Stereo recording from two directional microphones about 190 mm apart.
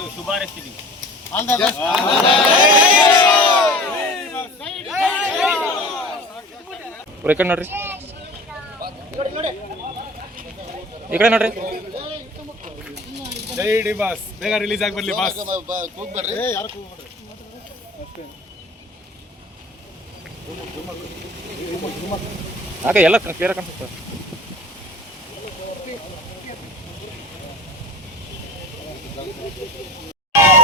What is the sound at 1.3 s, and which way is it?
Speech, 10° left (ahead or behind).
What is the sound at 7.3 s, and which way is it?
Speech, 10° right (ahead or behind).